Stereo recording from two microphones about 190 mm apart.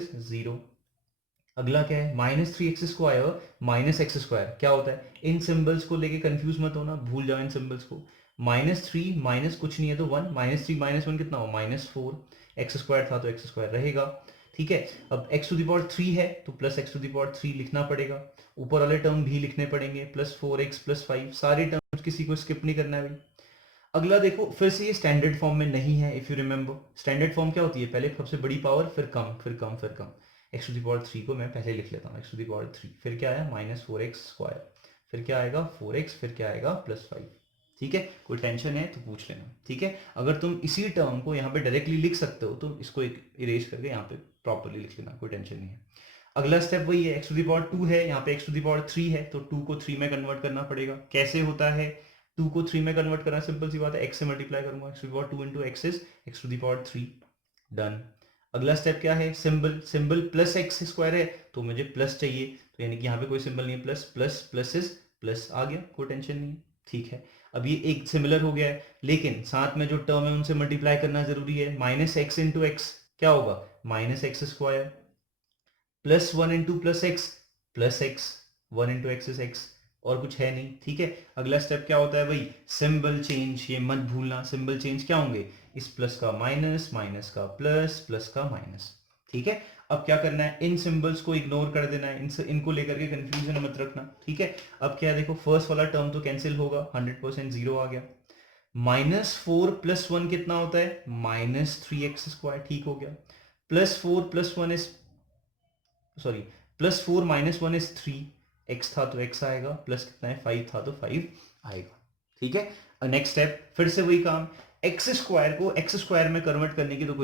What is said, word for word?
Zero. अगला क्या है, minus three x square minus x square क्या होता है, इन सिंबल्स को लेके कंफ्यूज मत होना, भूल जाओ इन सिंबल्स को। माइनस थ्री माइनस कुछ नहीं है तो one, minus three minus one कितना हो, माइनस फोर, एक्स स्क्वायर था तो एक्स स्क्वायर रहेगा, ठीक है। अब x to the power three है तो plus x to the power three लिखना पड़ेगा, ऊपर वाले टर्म भी लिखने पड़ेंगे, plus four x plus five, सारे टर्म्स किसी को स्किप नहीं करना है भाई। अगला देखो, फिर से ये स्टैंडर्ड फॉर्म में नहीं है, if you remember standard form क्या होती है, पहले सबसे बड़ी पावर फिर कम फिर कम फिर कम। X to the power three को मैं पहले लिख लेता हूँ, x to the power three, फिर क्या आया माइनस फोर एक्स स्क्वायर, फिर क्या आएगा फोर एक्स, फिर क्या आएगा प्लस फाइव, ठीक है। कोई टेंशन है तो पूछ लेना, ठीक है। अगर तुम इसी टर्म को यहाँ पे डायरेक्टली लिख सकते हो तो इसको एक इरेज करके यहाँ पे प्रॉपर्ली लिख लेना, कोई टेंशन नहीं है। अगला स्टेप वही है, x to the power to है, यहाँ पे x to the power three है तो टू को थ्री में कन्वर्ट करना पड़ेगा। कैसे होता है टू को थ्री में कन्वर्ट करना, सिंपल सी बात है, एक्स से मल्टीप्लाई करूंगा, x to the power two into x is x to the power three, done. अगला स्टेप क्या है, symbol, symbol plus x square है तो मुझे प्लस चाहिए, तो यानी कि यहाँ पे कोई सिंबल नहीं है, plus plus plus is plus आ गया, कोई टेंशन नहीं है, ठीक है। अब ये एक सिमिलर हो गया है, लेकिन साथ में जो टर्म है उनसे मल्टीप्लाई करना जरूरी है। माइनस एक्स इंटू एक्स क्या होगा, minus x square, plus one into plus x plus x, one into x is x, और कुछ है नहीं, ठीक है। अगला स्टेप क्या होता है भाई, सिंबल चेंज, ये मत भूलना, सिंबल चेंज क्या होंगे, इस प्लस का माइनस, माइनस का प्लस, प्लस का माइनस, ठीक है। अब क्या करना है, इन सिंबल्स को इग्नोर कर देना है, इन इनको लेकर के कंफ्यूजन मत रखना, ठीक है। अब क्या देखो, फर्स्ट वाला टर्म तो कैंसिल होगा, हंड्रेड परसेंट जीरो आ गया। माइनस फोर प्लस वन कितना होता है, माइनस थ्री एक्स स्क्वायर, ठीक हो गया। Plus four plus one is sorry plus four minus one is three, x था तो एक्स आएगा, प्लस कितना है फाइव था तो फाइव आएगा, ठीक है। नेक्स्ट स्टेप फिर से वही काम, एक्स स्क्वायर को एक्स स्क्वायर में कन्वर्ट करने की तो कोई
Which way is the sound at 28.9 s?
35° right (ahead or behind).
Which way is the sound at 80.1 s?
40° right (ahead or behind).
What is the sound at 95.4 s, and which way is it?
Speech, 50° right (ahead or behind).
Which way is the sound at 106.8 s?
35° right (ahead or behind).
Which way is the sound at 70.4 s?
40° right (ahead or behind).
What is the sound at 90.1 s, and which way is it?
Speech, 40° right (ahead or behind).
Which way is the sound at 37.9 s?
30° right (ahead or behind).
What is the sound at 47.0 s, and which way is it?
Speech, 55° right (ahead or behind).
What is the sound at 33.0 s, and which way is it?
Speech, 45° right (ahead or behind).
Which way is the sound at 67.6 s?
40° right (ahead or behind).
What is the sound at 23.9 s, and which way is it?
Speech, 40° right (ahead or behind).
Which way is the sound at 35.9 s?
40° right (ahead or behind).